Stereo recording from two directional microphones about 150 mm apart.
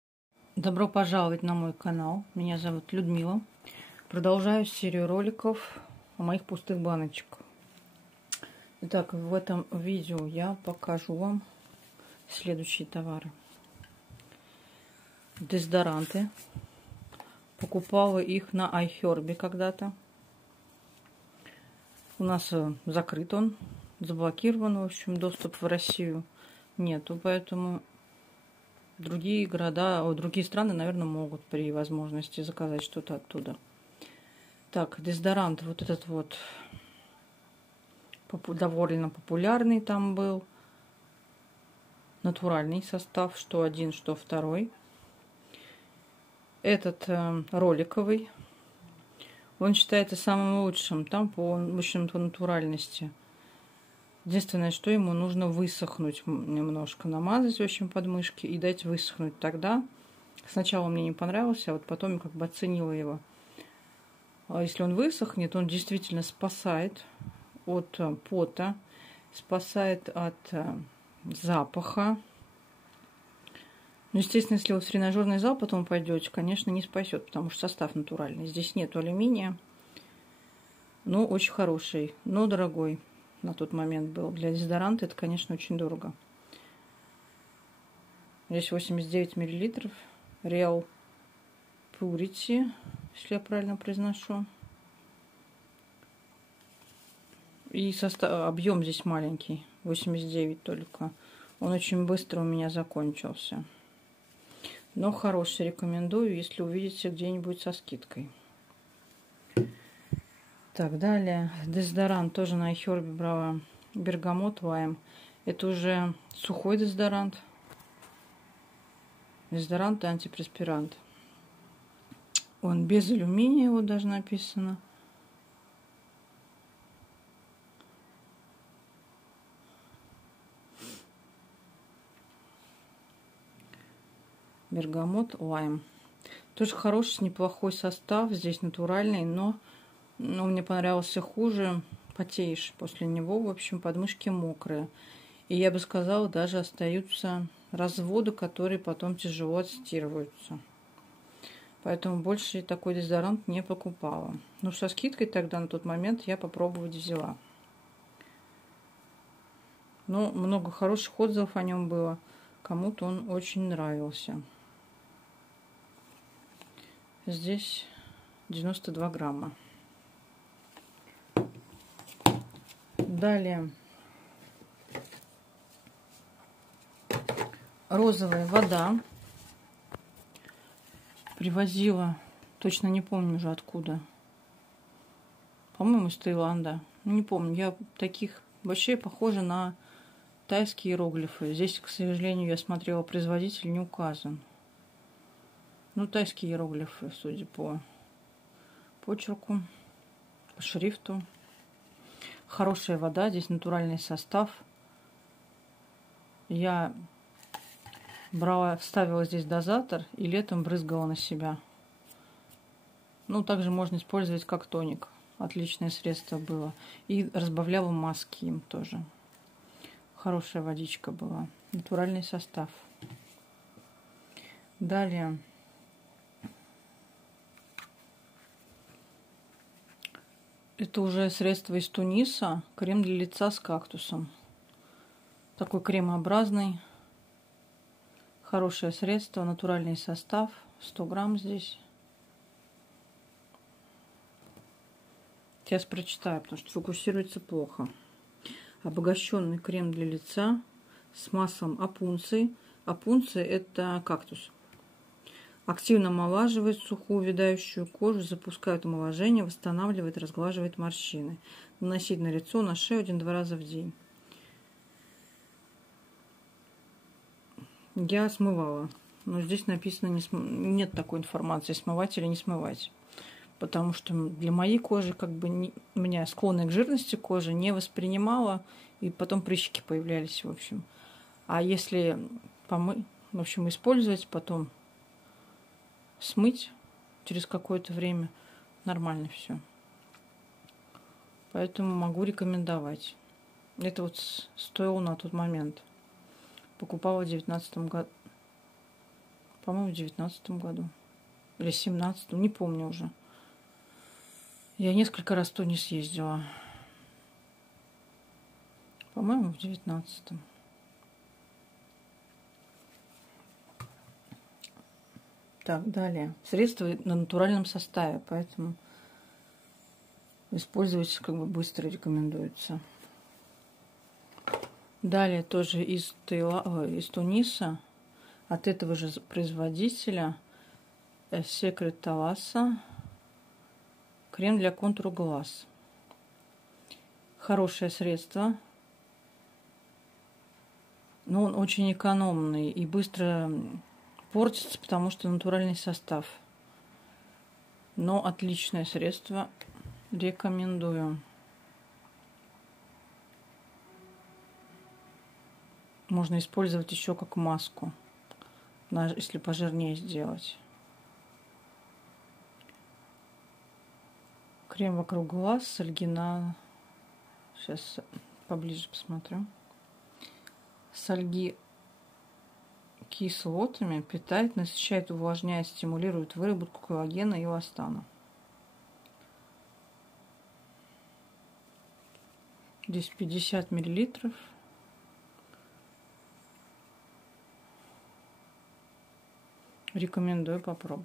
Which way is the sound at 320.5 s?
30° right (ahead or behind).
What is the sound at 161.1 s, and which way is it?
Speech, centre (ahead or behind).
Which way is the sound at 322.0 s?
20° right (ahead or behind).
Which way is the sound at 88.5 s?
Centre (ahead or behind).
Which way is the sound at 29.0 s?
5° right (ahead or behind).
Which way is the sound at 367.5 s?
5° left (ahead or behind).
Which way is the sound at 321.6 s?
25° right (ahead or behind).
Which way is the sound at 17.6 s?
10° right (ahead or behind).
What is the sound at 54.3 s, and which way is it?
Speech, 5° right (ahead or behind).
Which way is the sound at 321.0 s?
5° right (ahead or behind).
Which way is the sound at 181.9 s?
10° right (ahead or behind).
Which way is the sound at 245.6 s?
Centre (ahead or behind).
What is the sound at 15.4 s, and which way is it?
Speech, 10° right (ahead or behind).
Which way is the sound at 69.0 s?
5° right (ahead or behind).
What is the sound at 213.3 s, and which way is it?
Speech, centre (ahead or behind).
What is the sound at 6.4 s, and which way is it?
Speech, 15° right (ahead or behind).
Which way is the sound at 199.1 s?
Centre (ahead or behind).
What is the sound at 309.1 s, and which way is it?
Speech, 5° left (ahead or behind).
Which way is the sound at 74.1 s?
5° right (ahead or behind).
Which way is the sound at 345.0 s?
Centre (ahead or behind).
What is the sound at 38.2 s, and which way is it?
Speech, centre (ahead or behind).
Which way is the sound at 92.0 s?
Centre (ahead or behind).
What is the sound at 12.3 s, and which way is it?
Speech, 10° right (ahead or behind).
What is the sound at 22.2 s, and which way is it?
Speech, 10° right (ahead or behind).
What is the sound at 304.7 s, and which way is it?
Speech, centre (ahead or behind).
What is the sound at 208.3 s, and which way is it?
Speech, centre (ahead or behind).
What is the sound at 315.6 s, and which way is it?
Speech, 20° right (ahead or behind).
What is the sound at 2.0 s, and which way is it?
Speech, 15° right (ahead or behind).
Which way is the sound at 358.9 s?
5° left (ahead or behind).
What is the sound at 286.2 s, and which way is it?
Speech, centre (ahead or behind).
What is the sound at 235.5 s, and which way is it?
Speech, centre (ahead or behind).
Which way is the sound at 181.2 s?
Centre (ahead or behind).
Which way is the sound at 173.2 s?
20° right (ahead or behind).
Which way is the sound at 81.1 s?
5° right (ahead or behind).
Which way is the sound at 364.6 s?
10° left (ahead or behind).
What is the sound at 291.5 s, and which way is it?
Speech, 5° left (ahead or behind).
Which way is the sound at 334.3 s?
5° left (ahead or behind).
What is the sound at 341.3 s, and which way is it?
Speech, 5° left (ahead or behind).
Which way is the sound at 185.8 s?
10° right (ahead or behind).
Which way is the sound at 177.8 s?
25° right (ahead or behind).